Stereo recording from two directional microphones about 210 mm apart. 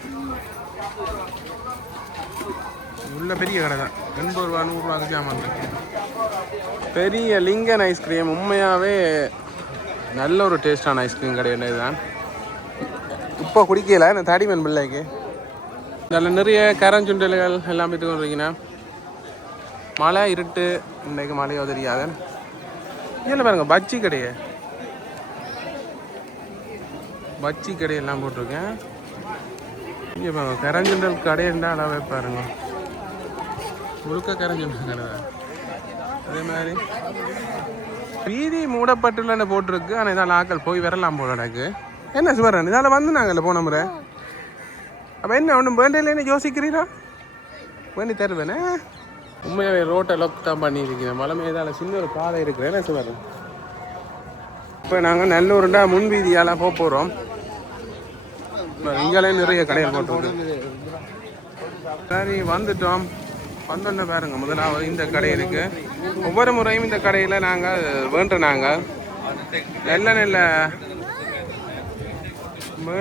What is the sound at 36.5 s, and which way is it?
Chatter, centre (ahead or behind).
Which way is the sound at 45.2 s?
15° left (ahead or behind).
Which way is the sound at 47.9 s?
20° left (ahead or behind).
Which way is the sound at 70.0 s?
10° left (ahead or behind).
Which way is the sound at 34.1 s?
25° left (ahead or behind).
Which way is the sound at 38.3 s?
5° left (ahead or behind).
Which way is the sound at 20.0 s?
5° left (ahead or behind).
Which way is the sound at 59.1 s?
20° left (ahead or behind).